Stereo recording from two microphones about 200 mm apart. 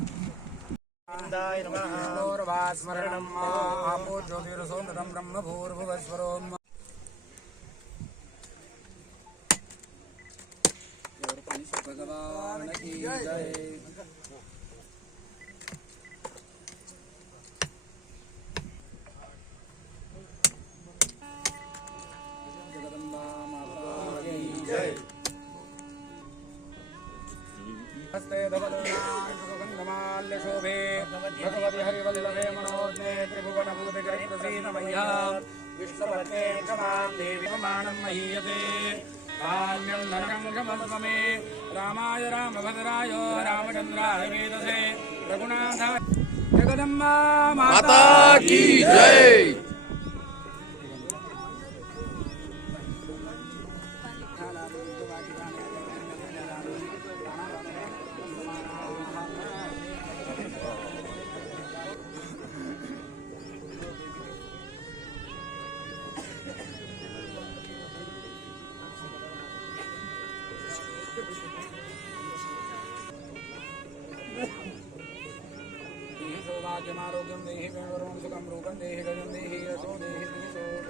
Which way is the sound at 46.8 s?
5° left (ahead or behind).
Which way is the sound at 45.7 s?
30° right (ahead or behind).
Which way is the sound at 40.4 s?
Centre (ahead or behind).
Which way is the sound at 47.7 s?
25° left (ahead or behind).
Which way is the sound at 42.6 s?
Centre (ahead or behind).